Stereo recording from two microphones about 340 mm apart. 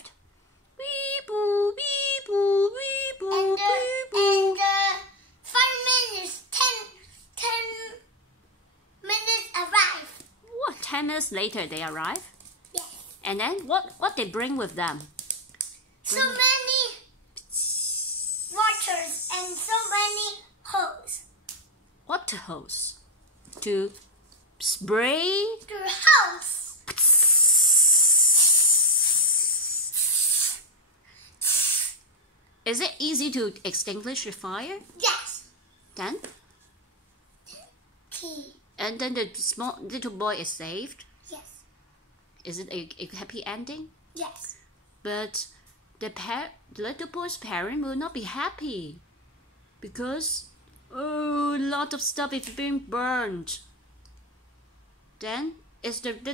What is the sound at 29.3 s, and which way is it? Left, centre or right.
Spray, left.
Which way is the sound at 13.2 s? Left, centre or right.
Centre.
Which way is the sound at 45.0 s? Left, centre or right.
Centre.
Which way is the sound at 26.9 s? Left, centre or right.
Centre.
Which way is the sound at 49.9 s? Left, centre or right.
Centre.